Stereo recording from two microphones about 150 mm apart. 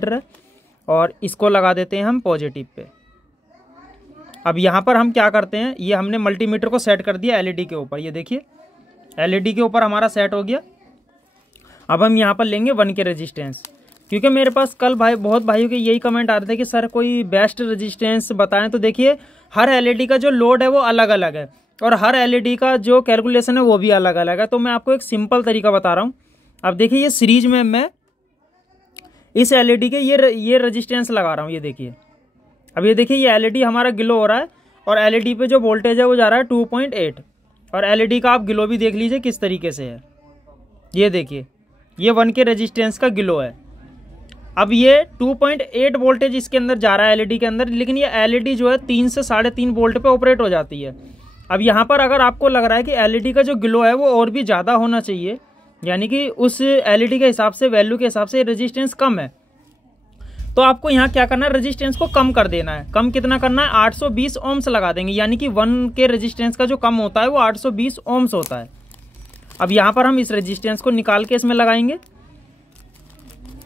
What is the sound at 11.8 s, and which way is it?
Speech, 15° left (ahead or behind).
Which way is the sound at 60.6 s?
Centre (ahead or behind).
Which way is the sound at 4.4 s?
Centre (ahead or behind).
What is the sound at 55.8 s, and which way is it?
Speech, 10° left (ahead or behind).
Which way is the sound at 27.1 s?
40° left (ahead or behind).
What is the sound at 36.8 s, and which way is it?
Speech, 10° left (ahead or behind).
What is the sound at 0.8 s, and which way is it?
Speech, 10° left (ahead or behind).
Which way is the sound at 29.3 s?
20° left (ahead or behind).